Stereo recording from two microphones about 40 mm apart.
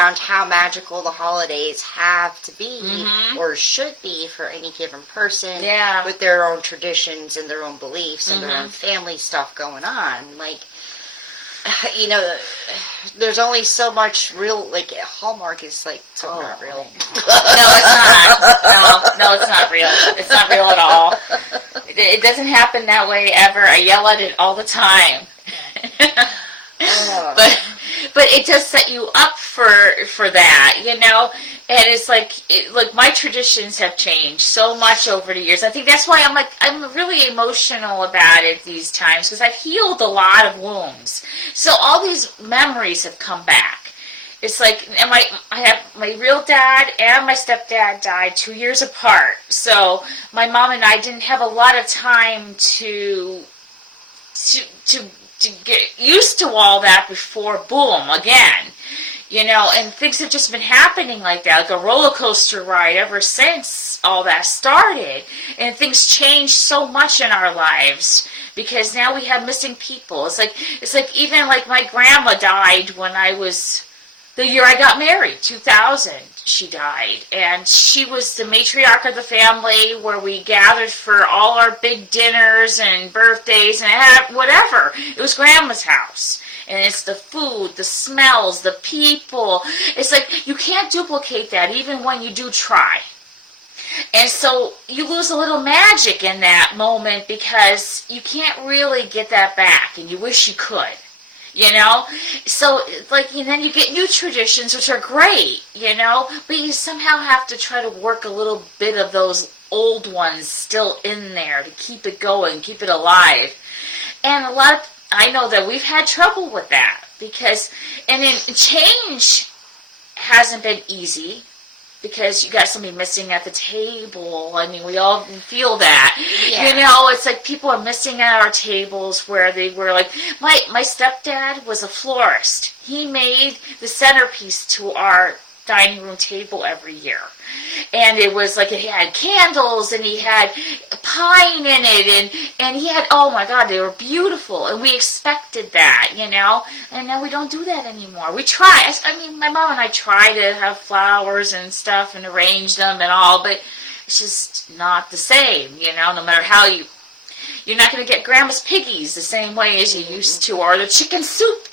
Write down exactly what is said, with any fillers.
around how magical the holidays have to be mm-hmm. or should be for any given person yeah. with their own traditions and their own beliefs mm-hmm. and their own family stuff going on. Like, you know, there's only so much real, like, Hallmark is, like, so oh. not real. No, it's not. No, no, it's not real. It's not real at all. It, it doesn't happen that way ever. I yell at it all the time. oh. But but it does set you up for for that, you know? And it's like, it, like, my traditions have changed so much over the years. I think that's why I'm like, I'm really emotional about it these times, because I've healed a lot of wounds. So all these memories have come back. It's like, and my, I have my real dad and my stepdad died two years apart. So my mom and I didn't have a lot of time to, to, to, to get used to all that before, boom, again. You know, and things have just been happening like that, like a roller coaster ride ever since all that started. And things changed so much in our lives because now we have missing people. It's like, it's like even like my grandma died when I was, the year I got married, two thousand, she died. And she was the matriarch of the family where we gathered for all our big dinners and birthdays and whatever. It was Grandma's house. And it's the food, the smells, the people. It's like you can't duplicate that even when you do try. And so you lose a little magic in that moment because you can't really get that back and you wish you could. You know? So, like, and then you get new traditions, which are great, you know? But you somehow have to try to work a little bit of those old ones still in there to keep it going, keep it alive. And a lot of I know that we've had trouble with that because, and then change hasn't been easy because you got somebody missing at the table. I mean, we all feel that. Yeah. You know, it's like people are missing at our tables where they were like, my, my stepdad was a florist. He made the centerpiece to our dining room table every year. And it was like, it had candles, and he had pine in it, and, and he had, oh my God, they were beautiful, and we expected that, you know, and now we don't do that anymore. We try, I mean, my mom and I try to have flowers and stuff and arrange them and all, but it's just not the same, you know, no matter how you, you're not going to get Grandma's piggies the same way as you used to, or the chicken soup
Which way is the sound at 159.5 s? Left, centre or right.
Left.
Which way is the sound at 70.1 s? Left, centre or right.
Left.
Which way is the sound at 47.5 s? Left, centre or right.
Left.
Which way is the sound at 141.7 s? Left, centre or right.
Left.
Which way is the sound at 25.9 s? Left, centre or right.
Left.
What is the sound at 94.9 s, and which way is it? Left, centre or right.
A woman's voice, left.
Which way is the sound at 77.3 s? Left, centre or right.
Left.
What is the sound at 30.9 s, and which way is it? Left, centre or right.
A woman's voice, left.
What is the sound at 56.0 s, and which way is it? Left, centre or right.
A woman's voice, left.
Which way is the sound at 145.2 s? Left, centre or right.
Left.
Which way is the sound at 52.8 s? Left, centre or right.
Left.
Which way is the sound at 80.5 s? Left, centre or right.
Left.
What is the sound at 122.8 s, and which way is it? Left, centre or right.
A woman's voice, left.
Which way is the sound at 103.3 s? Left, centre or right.
Left.